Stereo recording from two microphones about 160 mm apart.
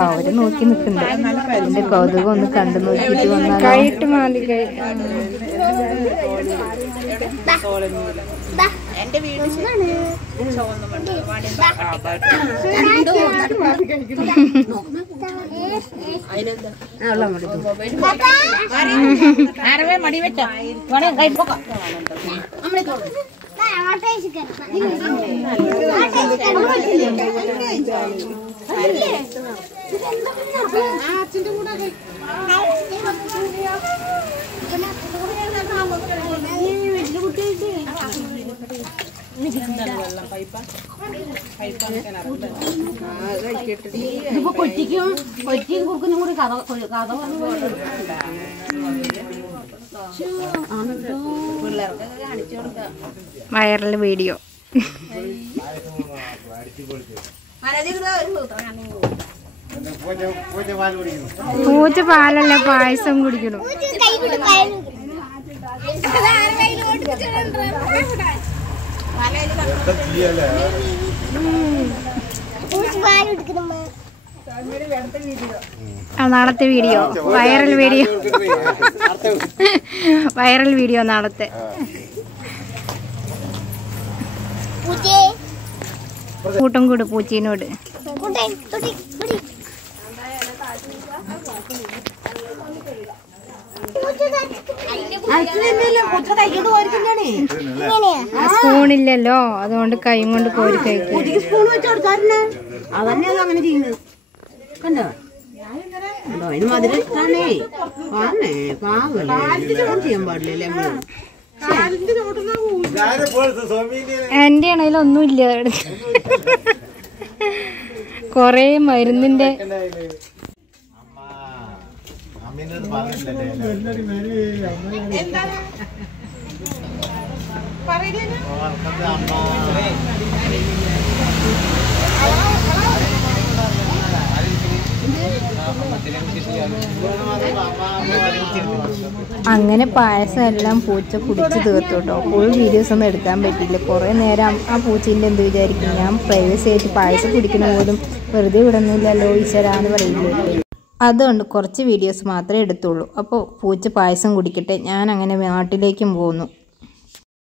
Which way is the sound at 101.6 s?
55° right (ahead or behind).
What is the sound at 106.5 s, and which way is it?
Speech, 50° right (ahead or behind).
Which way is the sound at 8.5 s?
45° right (ahead or behind).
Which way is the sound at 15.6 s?
55° right (ahead or behind).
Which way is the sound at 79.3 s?
5° left (ahead or behind).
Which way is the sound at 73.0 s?
45° right (ahead or behind).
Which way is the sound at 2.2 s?
15° left (ahead or behind).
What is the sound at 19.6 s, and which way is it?
A woman's voice, 55° left (ahead or behind).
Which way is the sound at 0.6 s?
65° left (ahead or behind).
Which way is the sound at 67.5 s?
65° left (ahead or behind).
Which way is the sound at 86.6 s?
5° left (ahead or behind).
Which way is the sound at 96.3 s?
50° right (ahead or behind).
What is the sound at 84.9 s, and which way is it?
A child's voice, 30° right (ahead or behind).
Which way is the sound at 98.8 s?
10° left (ahead or behind).